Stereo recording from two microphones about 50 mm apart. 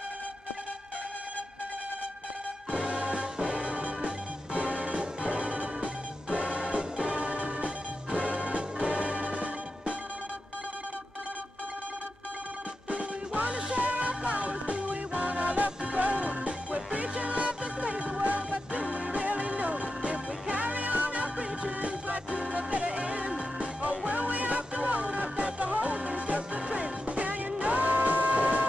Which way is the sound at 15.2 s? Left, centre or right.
Right.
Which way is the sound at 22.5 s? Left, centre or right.
Right.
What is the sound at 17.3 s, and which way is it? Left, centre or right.
Music, right.